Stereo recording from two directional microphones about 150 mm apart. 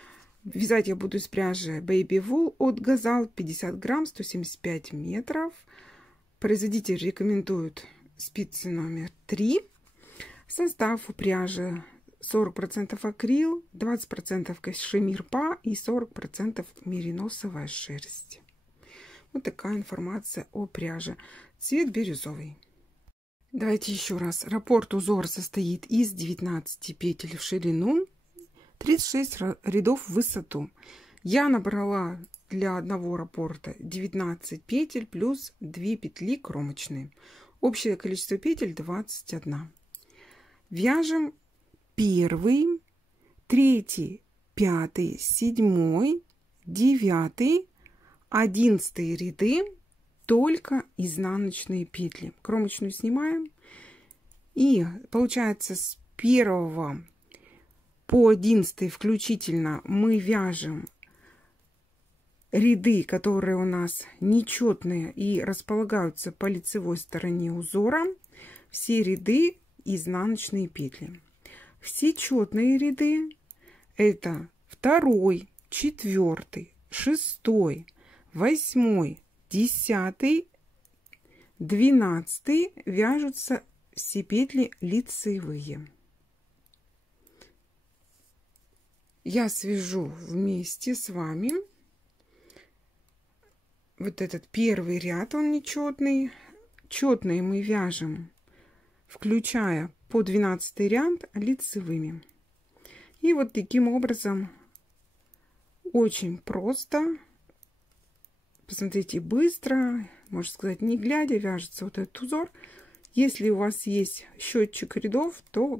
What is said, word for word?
Вязать я буду из пряжи Baby Wool от Газал, пятьдесят грамм, сто семьдесят пять метров. Производитель рекомендует спицы номер три. Состав у пряжи сорок процентов акрил, двадцать процентов кашемир па и сорок процентов мериносовая шерсть. Вот такая информация о пряже. Цвет бирюзовый. Давайте еще раз. Раппорт узор состоит из девятнадцати петель в ширину, тридцать шесть рядов в высоту. Я набрала для одного раппорта девятнадцать петель плюс две петли кромочные. Общее количество петель двадцать одна. Вяжем первый, третий, пятый, седьмой, девятый, одиннадцатый ряды только изнаночные петли. Кромочную снимаем. И получается с первого по одиннадцатый включительно мы вяжем ряды, которые у нас нечетные и располагаются по лицевой стороне узора. Все ряды изнаночные петли. Все четные ряды это второй, четвертый, шестой, восьмой, десятый, двенадцатый вяжутся все петли лицевые. Я свяжу вместе с вами вот этот первый ряд, он нечетный. Четные мы вяжем, включая по двенадцатый ряд, лицевыми. И вот таким образом очень просто, посмотрите, быстро, можно сказать, не глядя, вяжется вот этот узор. Если у вас есть счетчик рядов, то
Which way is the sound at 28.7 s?
25° right (ahead or behind).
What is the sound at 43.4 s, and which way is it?
Speech, 15° right (ahead or behind).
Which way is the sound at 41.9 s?
30° right (ahead or behind).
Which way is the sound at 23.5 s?
Centre (ahead or behind).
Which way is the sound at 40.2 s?
Centre (ahead or behind).